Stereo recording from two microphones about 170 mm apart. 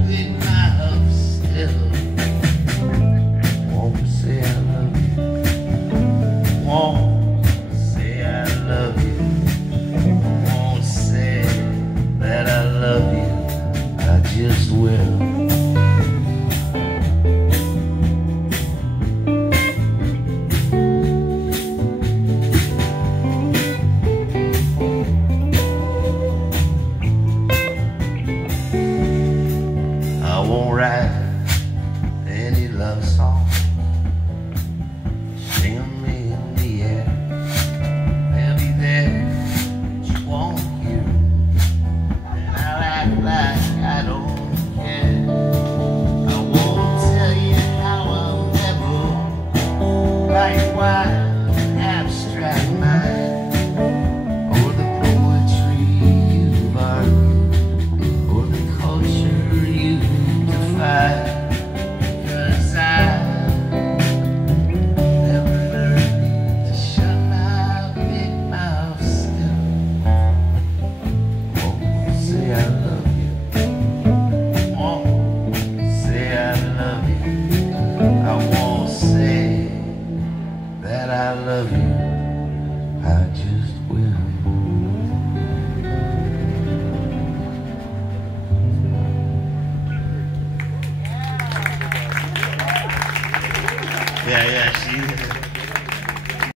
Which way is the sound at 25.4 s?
30° left (ahead or behind).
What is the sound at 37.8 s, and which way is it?
Music, 5° right (ahead or behind).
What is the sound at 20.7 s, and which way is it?
Music, 65° left (ahead or behind).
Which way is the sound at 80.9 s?
5° left (ahead or behind).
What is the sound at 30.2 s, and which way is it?
Music, 5° right (ahead or behind).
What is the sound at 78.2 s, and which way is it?
Music, 10° left (ahead or behind).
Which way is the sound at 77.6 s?
10° right (ahead or behind).